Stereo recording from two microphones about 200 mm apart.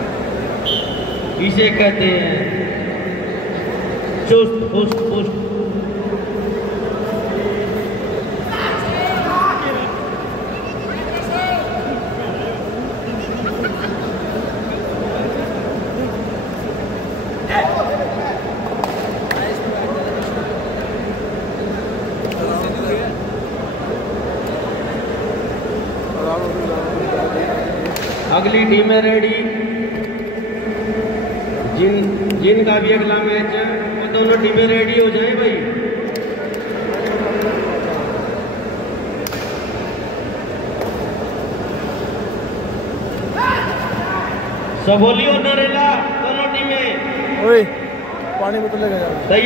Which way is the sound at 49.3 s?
40° left (ahead or behind).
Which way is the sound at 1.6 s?
55° left (ahead or behind).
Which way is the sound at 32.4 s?
60° left (ahead or behind).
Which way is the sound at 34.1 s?
60° left (ahead or behind).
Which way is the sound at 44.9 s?
35° left (ahead or behind).